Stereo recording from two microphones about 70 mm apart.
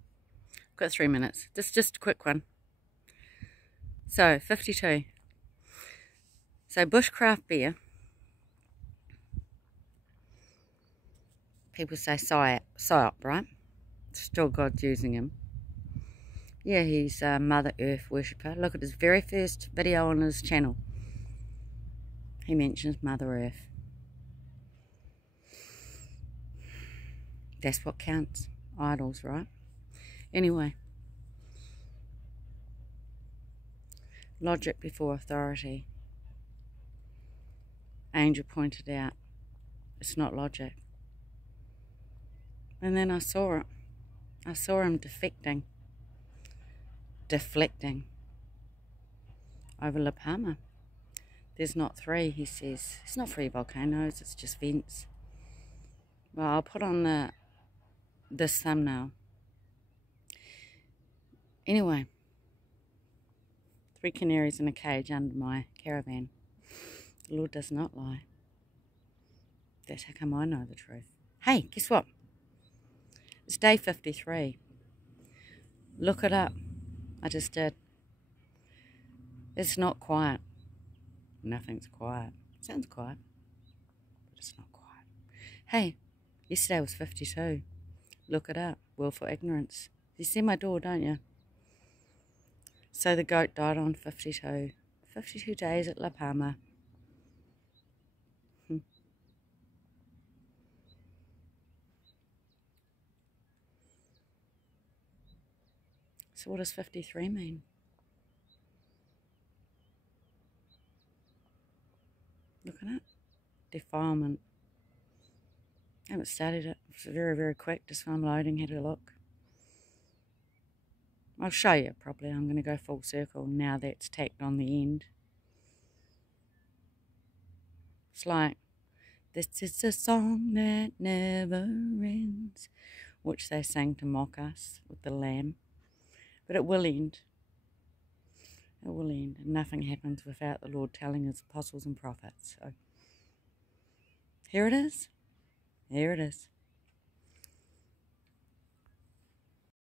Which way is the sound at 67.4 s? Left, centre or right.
Left.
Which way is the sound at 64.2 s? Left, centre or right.
Left.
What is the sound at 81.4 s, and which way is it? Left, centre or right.
Speech, left.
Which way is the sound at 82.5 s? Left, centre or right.
Left.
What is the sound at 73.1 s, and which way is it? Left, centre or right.
Speech, left.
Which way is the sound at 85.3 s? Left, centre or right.
Left.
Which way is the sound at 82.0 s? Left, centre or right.
Left.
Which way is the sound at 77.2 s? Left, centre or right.
Left.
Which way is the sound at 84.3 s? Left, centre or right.
Left.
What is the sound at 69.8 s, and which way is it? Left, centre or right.
Speech, left.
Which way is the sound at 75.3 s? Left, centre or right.
Left.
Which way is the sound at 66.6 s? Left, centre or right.
Left.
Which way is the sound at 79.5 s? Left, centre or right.
Left.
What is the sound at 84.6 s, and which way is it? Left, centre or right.
Whispering, left.